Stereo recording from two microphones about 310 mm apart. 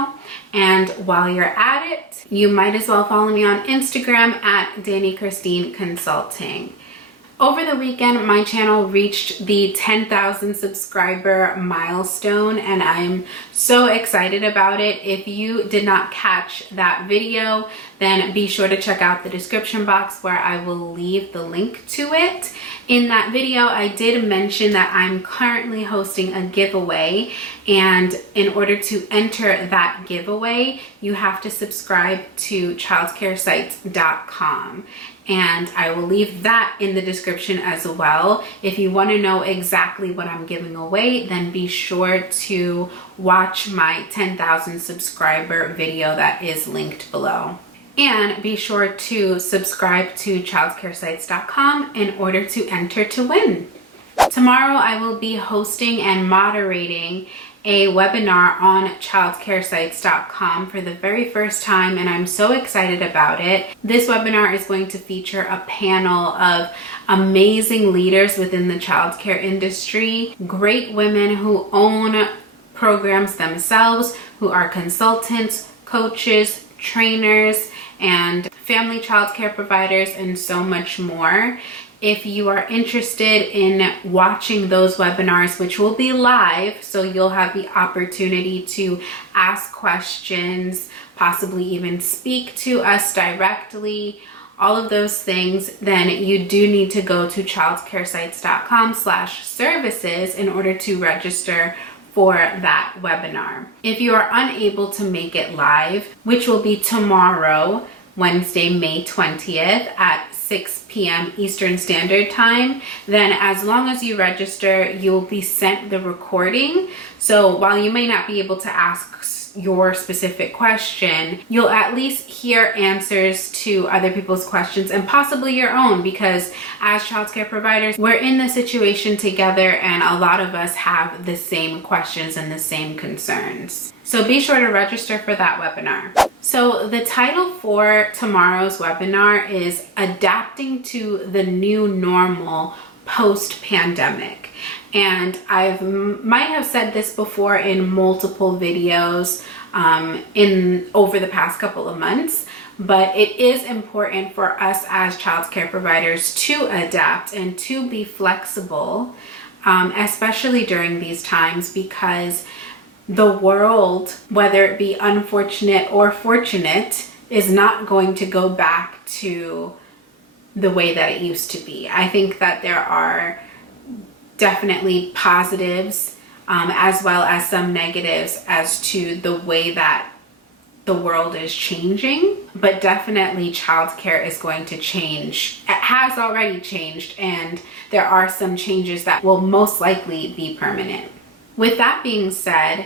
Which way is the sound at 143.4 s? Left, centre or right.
Centre.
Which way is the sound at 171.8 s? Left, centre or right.
Centre.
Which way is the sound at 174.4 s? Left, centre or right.
Centre.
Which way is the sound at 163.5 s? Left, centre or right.
Centre.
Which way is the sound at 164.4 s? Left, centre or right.
Centre.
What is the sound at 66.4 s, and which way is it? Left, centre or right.
A woman's voice, centre.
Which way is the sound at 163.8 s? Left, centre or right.
Left.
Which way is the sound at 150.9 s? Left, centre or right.
Left.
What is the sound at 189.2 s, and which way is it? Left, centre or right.
Speech, centre.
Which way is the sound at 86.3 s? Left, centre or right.
Centre.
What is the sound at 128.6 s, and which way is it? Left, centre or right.
Speech, centre.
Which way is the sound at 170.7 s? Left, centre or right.
Centre.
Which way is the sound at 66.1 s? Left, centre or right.
Centre.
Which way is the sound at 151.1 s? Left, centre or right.
Centre.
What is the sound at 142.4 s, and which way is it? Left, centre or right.
Speech, centre.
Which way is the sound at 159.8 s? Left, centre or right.
Centre.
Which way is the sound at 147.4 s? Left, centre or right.
Centre.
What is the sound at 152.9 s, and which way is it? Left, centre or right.
Speech, centre.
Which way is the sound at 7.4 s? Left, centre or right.
Centre.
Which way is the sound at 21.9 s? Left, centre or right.
Centre.